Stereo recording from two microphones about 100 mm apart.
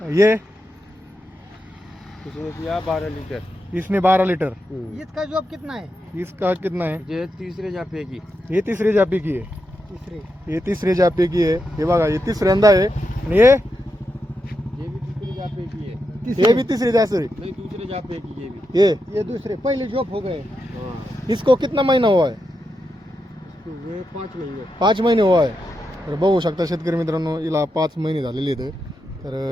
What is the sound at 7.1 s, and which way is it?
Speech, 5° right (ahead or behind).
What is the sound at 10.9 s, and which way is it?
Speech, 35° right (ahead or behind).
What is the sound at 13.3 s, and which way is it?
Speech, 25° right (ahead or behind).